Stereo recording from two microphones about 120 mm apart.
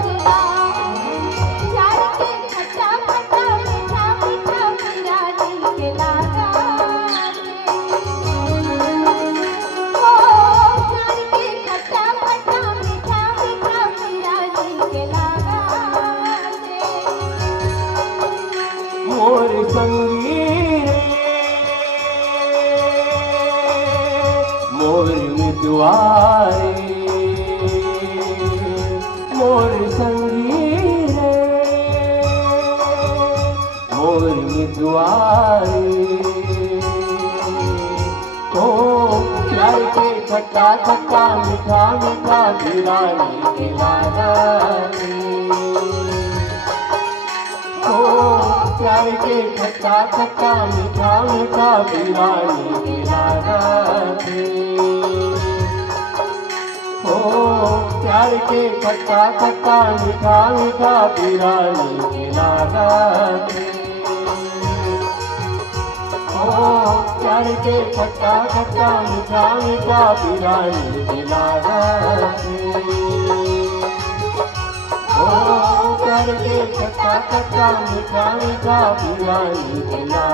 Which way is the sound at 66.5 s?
70° right (ahead or behind).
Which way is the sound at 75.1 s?
65° right (ahead or behind).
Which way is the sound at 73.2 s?
65° right (ahead or behind).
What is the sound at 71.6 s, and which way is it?
Music, 65° right (ahead or behind).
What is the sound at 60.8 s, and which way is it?
Music, 65° right (ahead or behind).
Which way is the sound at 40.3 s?
65° right (ahead or behind).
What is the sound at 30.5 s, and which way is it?
Music, 65° right (ahead or behind).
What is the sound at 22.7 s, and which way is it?
Music, 65° right (ahead or behind).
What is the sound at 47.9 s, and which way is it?
Music, 65° right (ahead or behind).